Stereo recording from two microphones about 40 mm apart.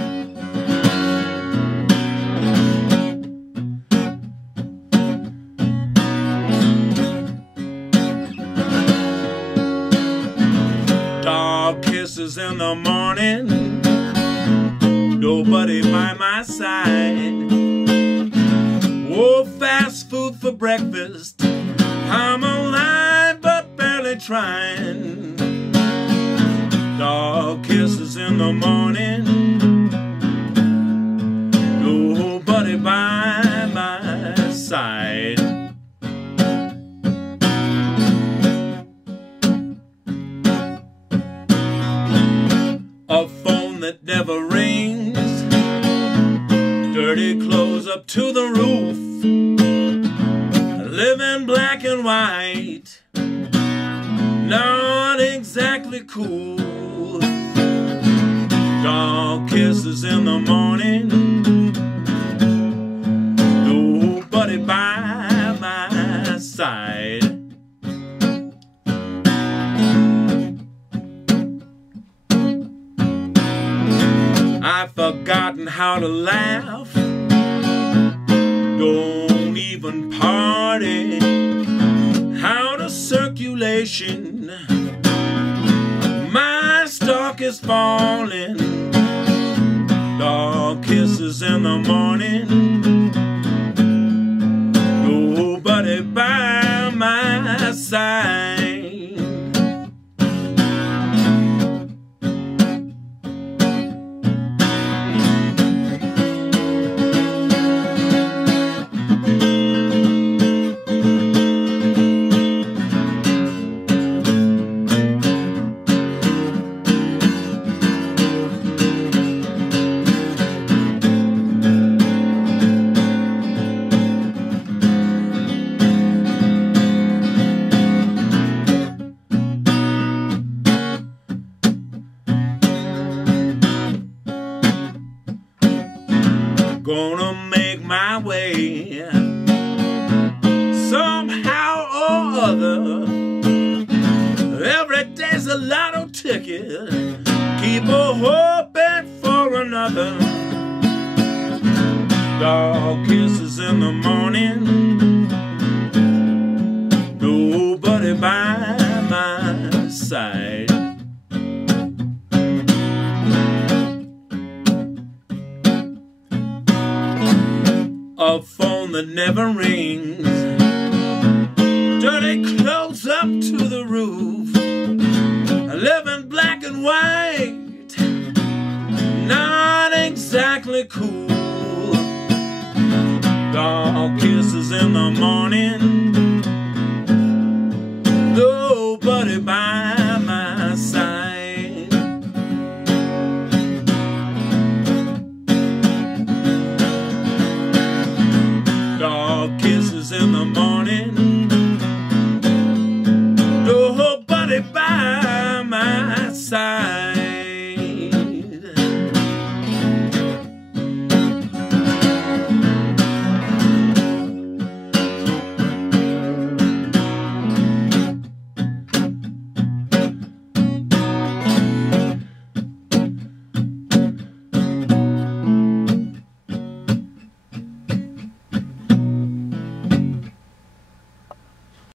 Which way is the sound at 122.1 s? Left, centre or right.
Centre.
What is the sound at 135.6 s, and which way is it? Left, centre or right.
Music, centre.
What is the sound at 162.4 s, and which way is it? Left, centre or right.
Music, centre.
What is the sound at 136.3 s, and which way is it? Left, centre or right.
Music, centre.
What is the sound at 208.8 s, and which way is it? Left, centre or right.
Music, centre.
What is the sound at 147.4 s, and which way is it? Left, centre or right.
Music, centre.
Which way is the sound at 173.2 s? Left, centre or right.
Centre.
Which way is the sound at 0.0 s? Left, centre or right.
Centre.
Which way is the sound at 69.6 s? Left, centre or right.
Centre.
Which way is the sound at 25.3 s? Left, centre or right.
Centre.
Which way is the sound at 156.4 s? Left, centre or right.
Centre.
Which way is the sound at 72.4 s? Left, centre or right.
Centre.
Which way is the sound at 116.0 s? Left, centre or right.
Centre.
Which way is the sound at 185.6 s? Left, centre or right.
Centre.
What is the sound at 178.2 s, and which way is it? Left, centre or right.
Music, centre.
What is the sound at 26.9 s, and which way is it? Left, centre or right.
Music, centre.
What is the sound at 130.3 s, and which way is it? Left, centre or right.
Music, centre.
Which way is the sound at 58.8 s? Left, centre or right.
Centre.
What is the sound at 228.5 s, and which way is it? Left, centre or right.
Music, centre.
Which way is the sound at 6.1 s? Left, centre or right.
Centre.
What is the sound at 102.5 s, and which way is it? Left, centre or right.
Music, centre.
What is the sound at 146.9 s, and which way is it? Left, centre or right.
Music, centre.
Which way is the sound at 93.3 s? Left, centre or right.
Centre.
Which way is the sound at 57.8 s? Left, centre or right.
Centre.